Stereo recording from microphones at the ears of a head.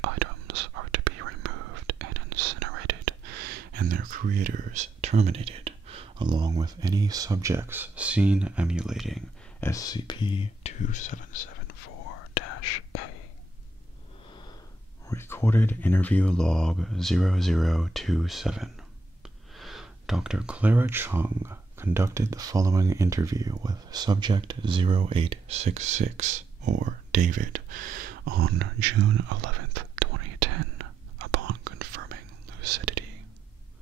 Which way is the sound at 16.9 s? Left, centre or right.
Centre.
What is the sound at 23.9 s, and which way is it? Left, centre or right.
Speech, right.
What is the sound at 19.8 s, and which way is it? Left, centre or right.
Clicking, centre.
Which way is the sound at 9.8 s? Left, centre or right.
Left.